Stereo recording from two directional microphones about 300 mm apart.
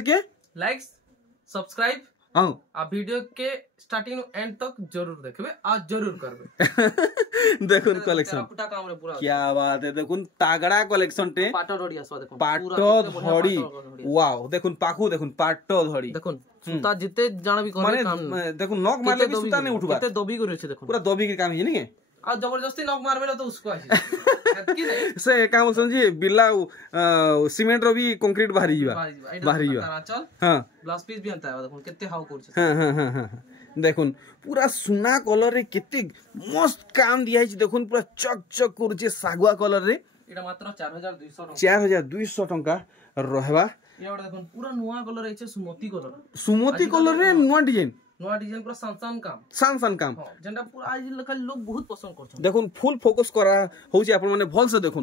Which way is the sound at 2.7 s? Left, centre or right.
Centre.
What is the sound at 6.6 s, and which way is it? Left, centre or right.
Speech, centre.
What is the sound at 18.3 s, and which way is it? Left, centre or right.
A man's voice, centre.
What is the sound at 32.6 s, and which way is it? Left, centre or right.
A man's voice, centre.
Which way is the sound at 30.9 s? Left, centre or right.
Centre.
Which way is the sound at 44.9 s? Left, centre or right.
Centre.